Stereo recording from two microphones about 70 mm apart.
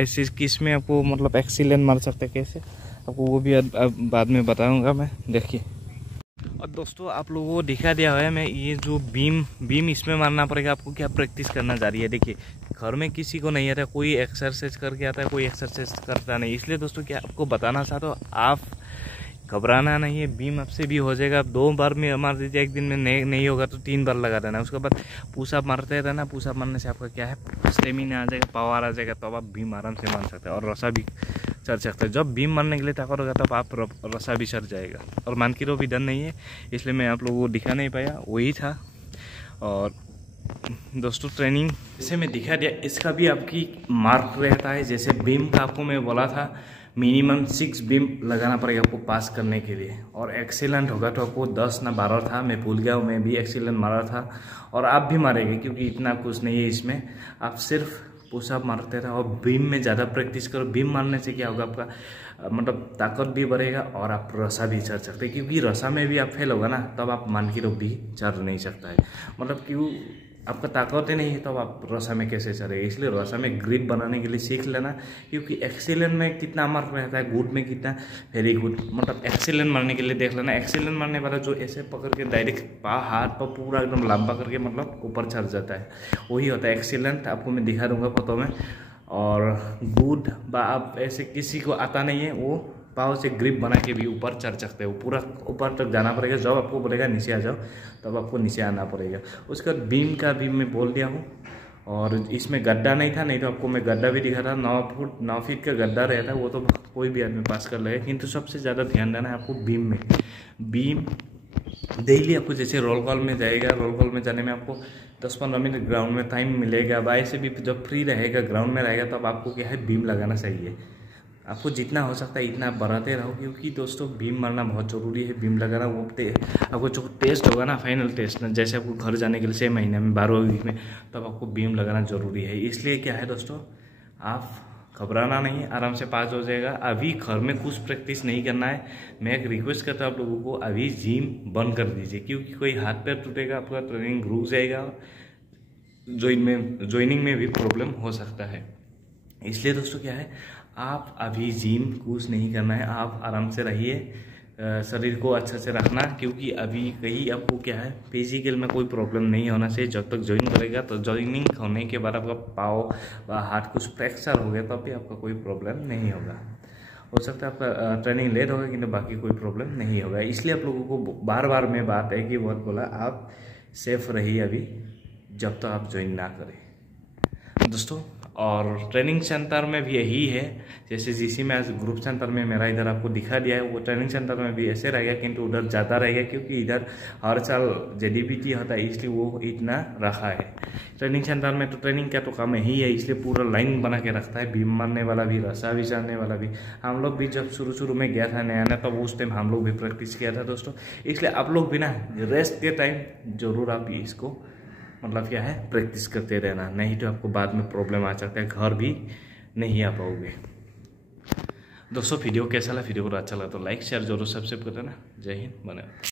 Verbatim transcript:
इस चीज़ किस में आपको मतलब एक्सीलेंट मार सकते हैं कैसे, आपको वो भी बाद में बताऊंगा मैं। देखिए और दोस्तों आप लोगों को दिखा दिया है मैं ये जो बीम बीम इसमें मारना पड़ेगा आपको, क्या प्रैक्टिस करना जा रही है। देखिए घर में किसी को नहीं आता, कोई एक्सरसाइज करके आता है, कोई एक्सरसाइज करता नहीं, इसलिए दोस्तों क्या आपको बताना चाहता हूँ, आप घबराना नहीं है, बीम आपसे भी हो जाएगा। दो बार में मार दीजिए, एक दिन में नहीं नहीं होगा तो तीन बार लगा देना। उसके बाद पुशअप मारते रहना, पुशअप मारने से आपका क्या है स्टेमिना आ जाएगा, पावर आ जाएगा, तो अब आप बीम आराम से मार सकते हैं और रसा भी चढ़ सकते हैं। जब बीम मारने के लिए ताकत होगा तब आप रसा भी चढ़ जाएगा। और मानकीरो भी डर नहीं है, इसलिए मैं आप लोगों को दिखा नहीं पाया, वही था। और दोस्तों ट्रेनिंग जैसे मैं दिखा दिया, इसका भी आपकी मार्क रहता है। जैसे बीम का आपको मैं बोला था मिनिमम सिक्स बीम लगाना पड़ेगा आपको पास करने के लिए, और एक्सीलेंट होगा तो आपको दस ना बारह था, मैं भूल गया हूँ, मैं भी एक्सीलेंट मारा था। और आप भी मारेंगे क्योंकि इतना कुछ नहीं है इसमें, आप सिर्फ पुशअप मारते रहो और बीम में ज़्यादा प्रैक्टिस करो। बीम मारने से क्या होगा, आपका मतलब ताकत भी बढ़ेगा और आप रसा भी चढ़ सकते हैं, क्योंकि रसा में भी आप फेल होगा ना तब आप मानकीरो भी चढ़ नहीं सकता है। मतलब क्यों आपका ताकत ही नहीं है तब आप रसा में कैसे चढ़ेगा। इसलिए रसा में ग्रिप बनाने के लिए सीख लेना, क्योंकि एक्सीलेंट में कितना मार्क रहता है, गुड में कितना, वेरी गुड। मतलब एक्सीलेंट मारने के लिए देख लेना, एक्सीलेंट मारने वाला जो ऐसे पकड़ के डायरेक्ट पा हाथ पर पूरा एकदम लंबा करके मतलब ऊपर चढ़ जाता है, वही होता है एक्सीलेंट। आपको मैं दिखा दूंगा फोटो में। और गुड बा आप ऐसे किसी को आता नहीं है, वो पाँव से ग्रिप बना के भी ऊपर चढ़ सकते हो, पूरा ऊपर तक जाना पड़ेगा। जब आपको बोलेगा नीचे आ जाओ तब आपको नीचे आना पड़ेगा। उसके बाद बीम का भी मैं बोल दिया हूँ, और इसमें गड्ढा नहीं था, नहीं तो आपको मैं गड्ढा भी दिखा था। नौ फुट नौ फीट का गड्ढा रहता है, वो तो कोई भी आदमी पास कर लेगा, किंतु सबसे ज़्यादा ध्यान देना है आपको बीम में। बीम डेली आपको जैसे रोल कॉल में जाएगा, रोल कॉल में जाने में आपको दस पंद्रह मिनट ग्राउंड में टाइम मिलेगा। बाई से भी जब फ्री रहेगा ग्राउंड में रहेगा तब आपको क्या है बीम लगाना चाहिए। आपको जितना हो सकता है इतना आप बढ़ाते रहो, क्योंकि दोस्तों बीम मारना बहुत ज़रूरी है। बीम लगाना वो आपको जो टेस्ट होगा ना, फाइनल टेस्ट ना, जैसे आपको घर जाने के लिए छः महीने में बारहवीं वीक में, तब आपको बीम लगाना ज़रूरी है। इसलिए क्या है दोस्तों, आप घबराना नहीं है, आराम से पास हो जाएगा। अभी घर में कुछ प्रैक्टिस नहीं करना है। मैं एक रिक्वेस्ट करता हूँ आप लोगों को, अभी जिम बंद कर दीजिए, क्योंकि कोई हाथ पैर टूटेगा, आपका ट्रेनिंग रुक जाएगा, ज्वाइन में ज्वाइनिंग में भी प्रॉब्लम हो सकता है। इसलिए दोस्तों क्या है, आप अभी जिम कुछ नहीं करना है, आप आराम से रहिए, शरीर को अच्छा से रखना, क्योंकि अभी कहीं आपको क्या है फिजिकल में कोई प्रॉब्लम नहीं होना चाहिए। जब तक ज्वाइन करेगा तो ज्वाइनिंग होने के बाद आपका पाँव व हाथ कुछ फ्रैक्चर हो गया तब भी आपका कोई प्रॉब्लम नहीं होगा। हो सकता है आपका ट्रेनिंग लेट होगा, किंतु बाकी कोई प्रॉब्लम नहीं होगा। इसलिए आप लोगों को बार बार मैं बात है कि बहुत बोला, आप सेफ रहिए अभी जब तक आप ज्वाइन ना करें दोस्तों। और ट्रेनिंग सेंटर में भी यही है, जैसे जीसी में आज ग्रुप सेंटर में मेरा इधर आपको दिखा दिया है, वो ट्रेनिंग सेंटर में भी ऐसे रहेगा, किंतु उधर ज़्यादा रहेगा, क्योंकि इधर हर साल जेडीपीटी होता है, इसलिए वो इतना रखा है। ट्रेनिंग सेंटर में तो ट्रेनिंग का तो काम यही है, इसलिए पूरा लाइन बना के रखता है, बीम मारने वाला भी, रसा भी चढ़ने वाला भी। हम लोग भी जब शुरू शुरू में गया था नया नया, तब उस टाइम हम लोग भी प्रैक्टिस किया था दोस्तों। इसलिए आप लोग भी ना रेस्ट के टाइम जरूर आप इसको मतलब क्या है प्रैक्टिस करते रहना, नहीं तो आपको बाद में प्रॉब्लम आ सकता है, घर भी नहीं आ पाओगे। दोस्तों वीडियो कैसा लगा, वीडियो को अच्छा लगा तो लाइक शेयर जरूर सब्सक्राइब कर देना। जय हिंद, धन्यवाद।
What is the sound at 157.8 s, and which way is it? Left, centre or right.
Speech, right.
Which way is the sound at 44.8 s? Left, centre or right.
Right.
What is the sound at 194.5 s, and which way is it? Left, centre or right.
A man's voice, right.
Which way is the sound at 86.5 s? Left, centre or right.
Right.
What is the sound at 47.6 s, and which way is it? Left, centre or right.
A man's voice, right.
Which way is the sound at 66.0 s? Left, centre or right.
Right.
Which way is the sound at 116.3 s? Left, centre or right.
Right.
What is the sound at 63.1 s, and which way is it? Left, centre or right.
A man's voice, right.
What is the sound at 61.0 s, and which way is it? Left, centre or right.
A man's voice, right.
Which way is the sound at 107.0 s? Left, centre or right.
Right.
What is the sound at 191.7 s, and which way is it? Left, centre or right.
A man's voice, right.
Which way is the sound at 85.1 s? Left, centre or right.
Right.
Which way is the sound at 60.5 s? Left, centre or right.
Centre.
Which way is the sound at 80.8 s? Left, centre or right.
Centre.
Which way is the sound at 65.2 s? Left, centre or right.
Right.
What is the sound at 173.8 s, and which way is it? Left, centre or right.
Speech, right.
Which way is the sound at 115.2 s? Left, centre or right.
Right.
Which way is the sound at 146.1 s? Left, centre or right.
Right.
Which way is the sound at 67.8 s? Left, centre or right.
Right.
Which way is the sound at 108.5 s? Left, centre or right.
Right.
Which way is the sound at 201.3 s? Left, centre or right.
Right.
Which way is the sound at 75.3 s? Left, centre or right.
Right.